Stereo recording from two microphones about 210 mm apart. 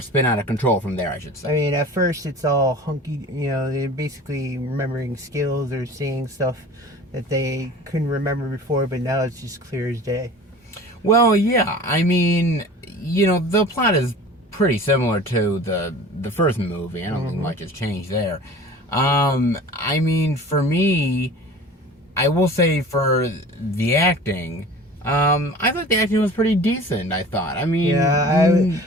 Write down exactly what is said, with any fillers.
spin out of control from there, I should say. I mean, at first it's all hunky, you know, they're basically remembering skills or seeing stuff that they couldn't remember before, but now it's just clear as day. Well, yeah, I mean, you know, the plot is pretty similar to the the first movie. I don't mm-hmm. think much has changed there. Um, I mean, for me, I will say for the acting, um, I thought the acting was pretty decent, I thought. I mean... Yeah,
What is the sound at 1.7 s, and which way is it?
Speech, 15° right (ahead or behind).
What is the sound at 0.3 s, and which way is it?
Speech, 10° left (ahead or behind).